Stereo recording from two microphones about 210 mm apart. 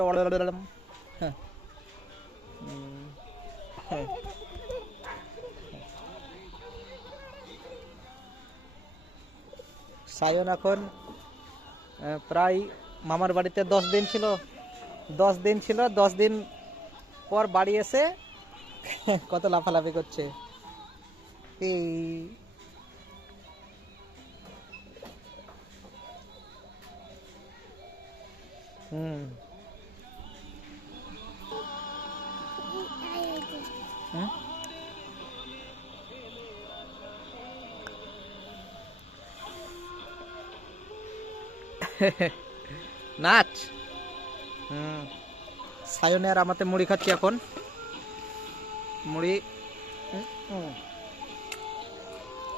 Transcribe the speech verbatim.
সায়ন এখন প্রায় মামার বাড়িতে দশ দিন ছিল দশ দিন ছিল দশ দিন পর বাড়ি এসে কত লাফালাফি করছে। এই হুম নাচ। হুম সায়নে আর আমাতে মুড়ি খাচ্ছি এখন। মুড়ি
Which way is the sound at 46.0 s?
20° right (ahead or behind).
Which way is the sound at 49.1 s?
5° right (ahead or behind).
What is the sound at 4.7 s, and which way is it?
Dog, 5° left (ahead or behind).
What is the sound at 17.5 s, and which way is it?
Speech, 10° right (ahead or behind).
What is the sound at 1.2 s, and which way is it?
Speech, 50° right (ahead or behind).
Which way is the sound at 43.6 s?
35° left (ahead or behind).